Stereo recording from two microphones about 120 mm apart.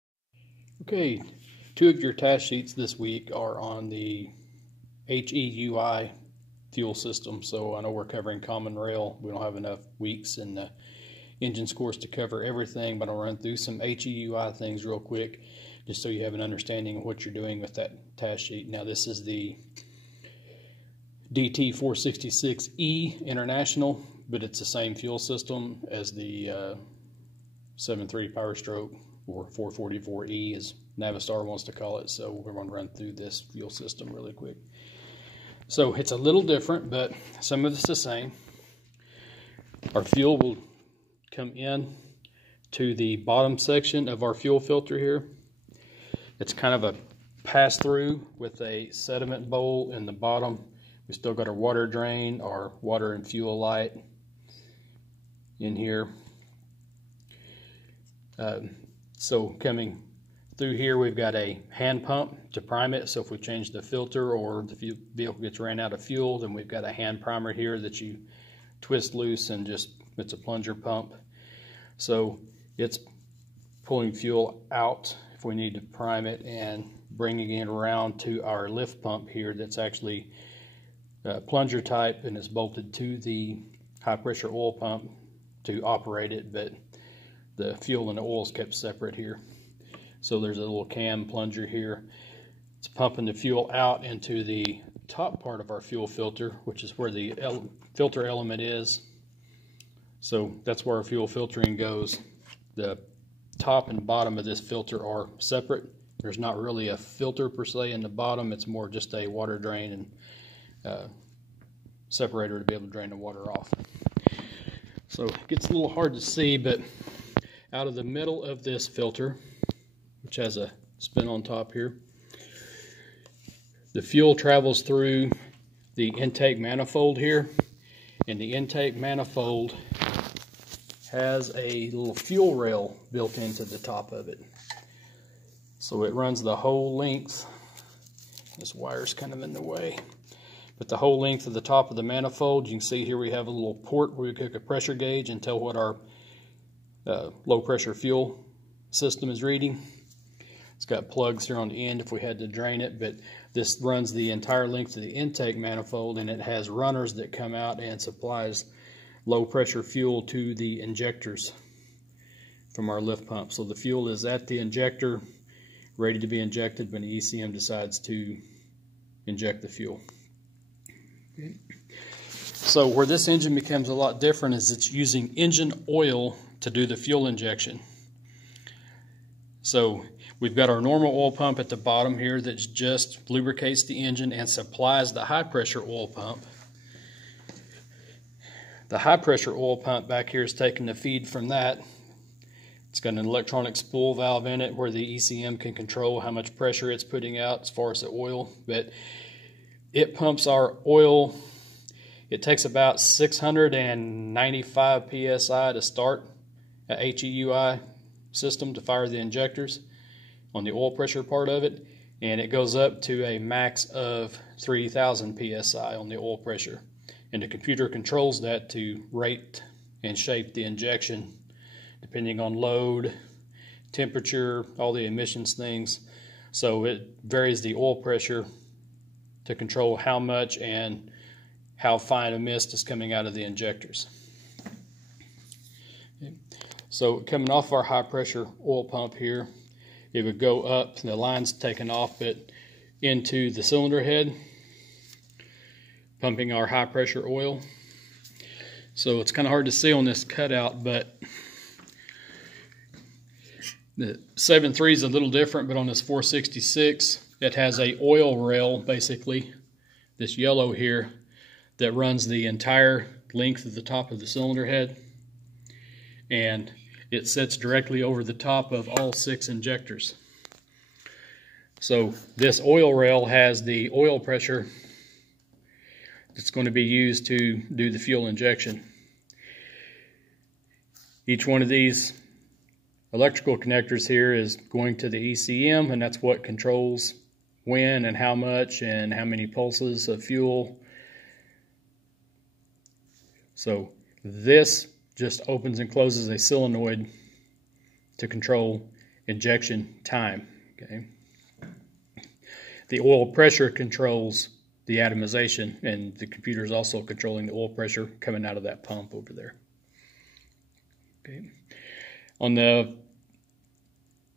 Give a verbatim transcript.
Okay, two of your task sheets this week are on the H E U I fuel system. So I know we're covering Common Rail. We don't have enough weeks in the engines course to cover everything, but I'll run through some H E U I things real quick just so you have an understanding of what you're doing with that task sheet. Now this is the D T four sixty-six E International, but it's the same fuel system as the uh, seven three Power Stroke, or four forty-four E as Navistar wants to call it. So we're going to run through this fuel system really quick. So it's a little different, but some of it's the same. Our fuel will come in to the bottom section of our fuel filter here. It's kind of a pass-through with a sediment bowl in the bottom. We still got our water drain, our water and fuel light in here. Uh, so coming through here, we've got a hand pump to prime it. So if we change the filter or the vehicle gets ran out of fuel, then we've got a hand primer here that you twist loose and just, it's a plunger pump. So it's pulling fuel out if we need to prime it and bringing it around to our lift pump here that's actually uh, plunger type and is bolted to the high pressure oil pump to operate it, but the fuel and the oil is kept separate here. So there's a little cam plunger here. It's pumping the fuel out into the top part of our fuel filter, which is where the ele- filter element is. So that's where our fuel filtering goes. The top and bottom of this filter are separate. There's not really a filter per se in the bottom. It's more just a water drain and uh, separator to be able to drain the water off. So it gets a little hard to see, but out of the middle of this filter, which has a spin on top here, the fuel travels through the intake manifold here, and the intake manifold has a little fuel rail built into the top of it. So it runs the whole length. This wire's kind of in the way, but the whole length of the top of the manifold. You can see here we have a little port where we hook a pressure gauge and tell what our uh, low pressure fuel system is reading. It's got plugs here on the end if we had to drain it, but this runs the entire length of the intake manifold, and it has runners that come out and supplies low pressure fuel to the injectors from our lift pump. So the fuel is at the injector, ready to be injected when the E C M decides to inject the fuel. Okay. So where this engine becomes a lot different is it's using engine oil to do the fuel injection. So we've got our normal oil pump at the bottom here that just lubricates the engine and supplies the high pressure oil pump. The high pressure oil pump back here is taking the feed from that. It's got an electronic spool valve in it where the E C M can control how much pressure it's putting out as far as the oil. But it pumps our oil. It takes about six hundred ninety-five P S I to start a H E U I system to fire the injectors on the oil pressure part of it, and it goes up to a max of three thousand P S I on the oil pressure, and the computer controls that to rate and shape the injection depending on load, temperature, all the emissions things. So it varies the oil pressure to control how much and how fine a mist is coming out of the injectors. Okay. So coming off our high pressure oil pump here, it would go up, the line's taken off, but into the cylinder head, pumping our high pressure oil. So it's kind of hard to see on this cutout, but the seven three is a little different, but on this four sixty-six, it has a oil rail, basically, this yellow here, that runs the entire length of the top of the cylinder head, and it sits directly over the top of all six injectors. So this oil rail has the oil pressure that's going to be used to do the fuel injection. Each one of these electrical connectors here is going to the E C M, and that's what controls when and how much and how many pulses of fuel. So this just opens and closes a solenoid to control injection time. Okay. The oil pressure controls the atomization, and the computer is also controlling the oil pressure coming out of that pump over there. Okay. On the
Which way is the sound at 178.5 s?
45° left (ahead or behind).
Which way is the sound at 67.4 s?
30° left (ahead or behind).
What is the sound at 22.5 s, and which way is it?
Speech, 40° left (ahead or behind).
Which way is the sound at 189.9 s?
35° left (ahead or behind).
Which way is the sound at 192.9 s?
40° left (ahead or behind).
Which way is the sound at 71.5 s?
25° left (ahead or behind).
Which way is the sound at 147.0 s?
35° left (ahead or behind).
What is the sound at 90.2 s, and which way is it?
Speech, 20° left (ahead or behind).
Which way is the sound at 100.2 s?
15° left (ahead or behind).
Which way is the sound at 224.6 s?
40° left (ahead or behind).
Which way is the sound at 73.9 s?
25° left (ahead or behind).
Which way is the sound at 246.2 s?
25° left (ahead or behind).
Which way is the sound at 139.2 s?
45° left (ahead or behind).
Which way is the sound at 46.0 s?
35° left (ahead or behind).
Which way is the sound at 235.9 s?
55° left (ahead or behind).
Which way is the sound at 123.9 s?
10° left (ahead or behind).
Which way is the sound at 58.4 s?
30° left (ahead or behind).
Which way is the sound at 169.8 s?
35° left (ahead or behind).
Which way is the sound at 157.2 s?
35° left (ahead or behind).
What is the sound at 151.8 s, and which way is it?
Speech, 30° left (ahead or behind).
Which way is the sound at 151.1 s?
35° left (ahead or behind).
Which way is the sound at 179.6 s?
45° left (ahead or behind).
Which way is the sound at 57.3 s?
30° left (ahead or behind).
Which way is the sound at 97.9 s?
15° left (ahead or behind).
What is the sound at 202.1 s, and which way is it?
Speech, 40° left (ahead or behind).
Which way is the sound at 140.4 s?
45° left (ahead or behind).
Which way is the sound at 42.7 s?
10° left (ahead or behind).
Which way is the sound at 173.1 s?
30° left (ahead or behind).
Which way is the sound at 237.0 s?
35° left (ahead or behind).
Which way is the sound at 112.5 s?
20° left (ahead or behind).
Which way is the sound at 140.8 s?
35° left (ahead or behind).